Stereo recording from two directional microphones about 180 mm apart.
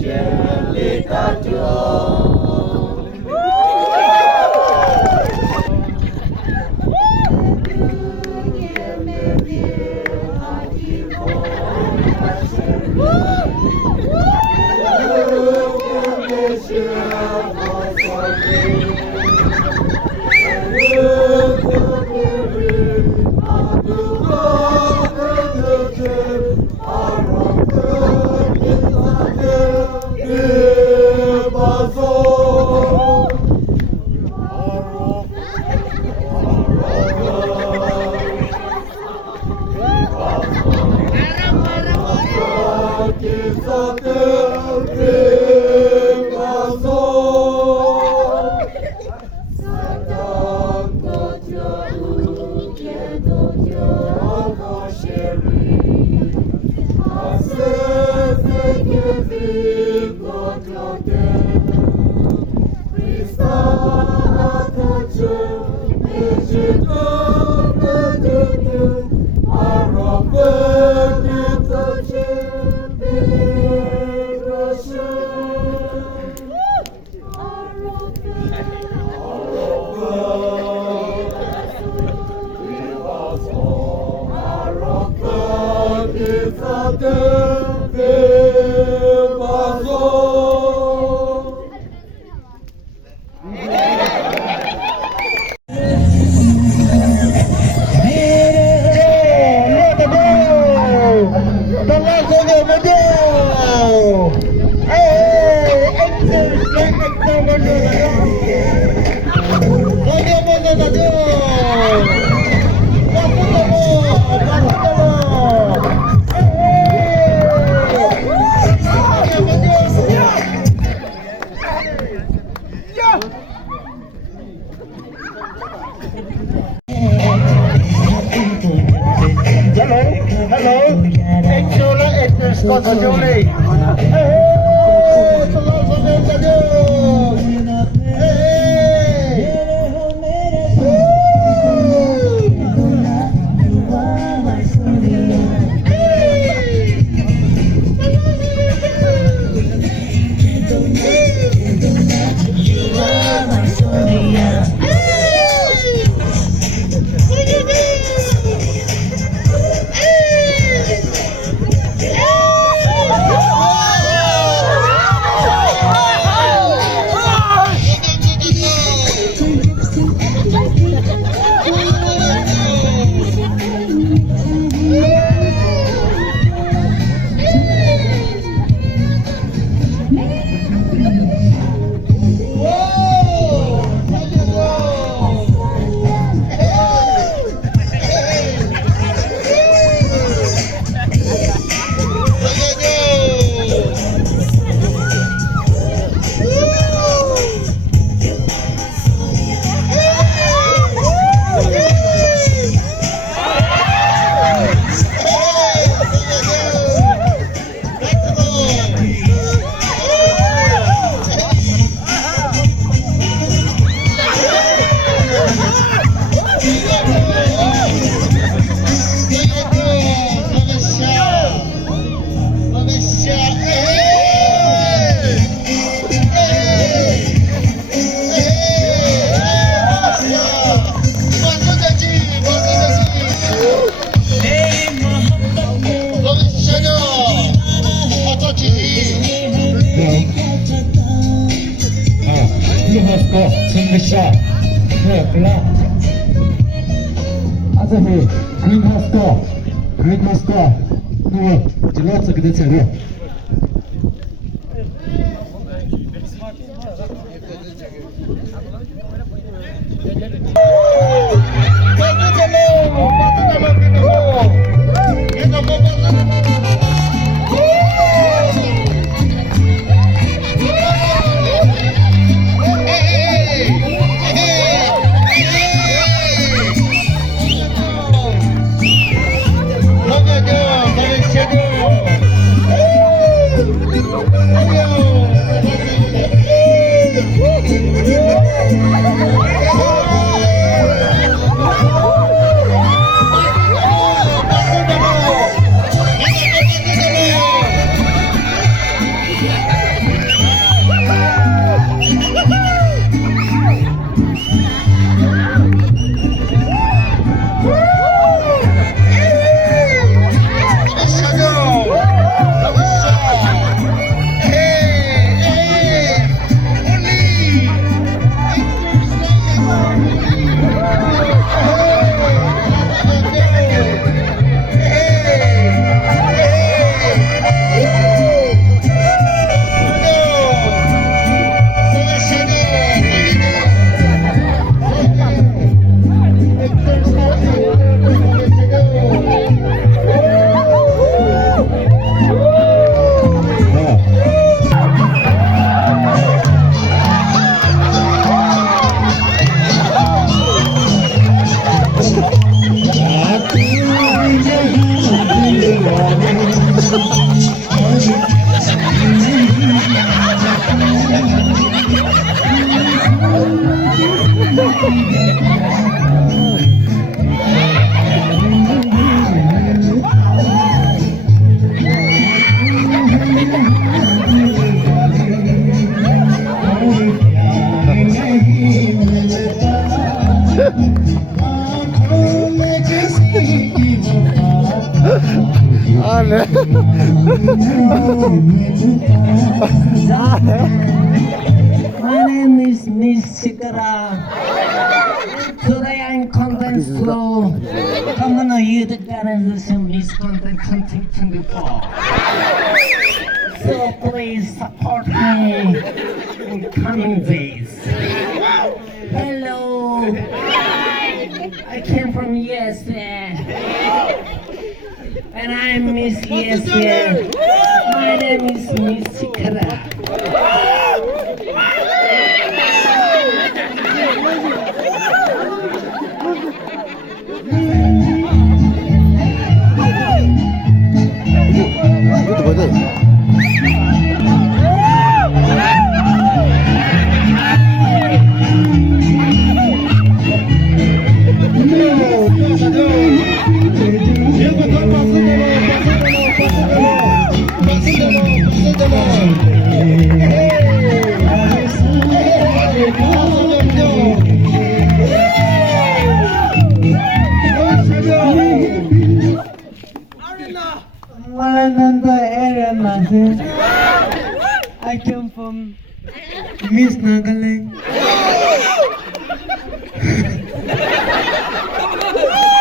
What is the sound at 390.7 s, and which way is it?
Music, 30° left (ahead or behind).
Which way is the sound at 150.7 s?
75° right (ahead or behind).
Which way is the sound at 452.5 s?
50° right (ahead or behind).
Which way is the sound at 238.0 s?
45° right (ahead or behind).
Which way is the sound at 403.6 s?
50° right (ahead or behind).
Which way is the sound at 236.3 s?
25° right (ahead or behind).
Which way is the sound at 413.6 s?
40° right (ahead or behind).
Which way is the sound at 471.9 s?
50° right (ahead or behind).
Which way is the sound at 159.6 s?
40° left (ahead or behind).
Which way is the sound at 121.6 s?
15° right (ahead or behind).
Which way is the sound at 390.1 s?
10° right (ahead or behind).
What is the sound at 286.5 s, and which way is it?
Music, 45° left (ahead or behind).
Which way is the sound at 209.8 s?
35° left (ahead or behind).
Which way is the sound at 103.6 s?
25° left (ahead or behind).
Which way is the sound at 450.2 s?
55° right (ahead or behind).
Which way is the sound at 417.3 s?
90° right.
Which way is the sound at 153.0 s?
30° right (ahead or behind).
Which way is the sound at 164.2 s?
20° left (ahead or behind).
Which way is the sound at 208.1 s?
40° left (ahead or behind).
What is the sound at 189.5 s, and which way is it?
Music, 75° left (ahead or behind).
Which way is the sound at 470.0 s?
60° right (ahead or behind).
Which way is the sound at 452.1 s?
70° right (ahead or behind).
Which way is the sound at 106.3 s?
35° right (ahead or behind).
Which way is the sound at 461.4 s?
10° right (ahead or behind).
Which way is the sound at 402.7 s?
75° right (ahead or behind).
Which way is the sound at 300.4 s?
55° right (ahead or behind).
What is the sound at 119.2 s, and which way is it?
Music, 20° left (ahead or behind).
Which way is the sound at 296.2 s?
55° right (ahead or behind).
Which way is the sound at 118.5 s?
15° left (ahead or behind).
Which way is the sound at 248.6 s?
25° left (ahead or behind).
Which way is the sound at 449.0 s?
75° right (ahead or behind).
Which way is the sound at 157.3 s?
40° left (ahead or behind).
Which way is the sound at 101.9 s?
50° left (ahead or behind).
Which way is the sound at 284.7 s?
45° left (ahead or behind).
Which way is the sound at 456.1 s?
45° right (ahead or behind).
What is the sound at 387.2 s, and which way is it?
Music, 10° right (ahead or behind).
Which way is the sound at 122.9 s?
60° left (ahead or behind).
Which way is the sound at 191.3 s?
50° left (ahead or behind).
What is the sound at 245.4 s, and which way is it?
Speech, 55° right (ahead or behind).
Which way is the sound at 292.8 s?
30° left (ahead or behind).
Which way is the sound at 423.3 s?
90° right.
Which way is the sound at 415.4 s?
90° right.